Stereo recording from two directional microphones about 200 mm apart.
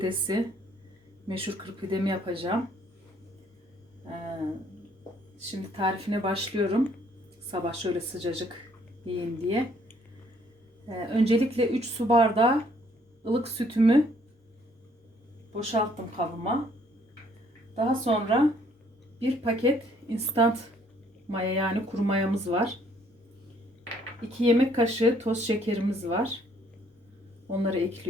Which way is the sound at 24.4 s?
25° right (ahead or behind).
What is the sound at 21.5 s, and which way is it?
Speech, 30° right (ahead or behind).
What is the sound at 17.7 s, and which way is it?
Speech, 30° right (ahead or behind).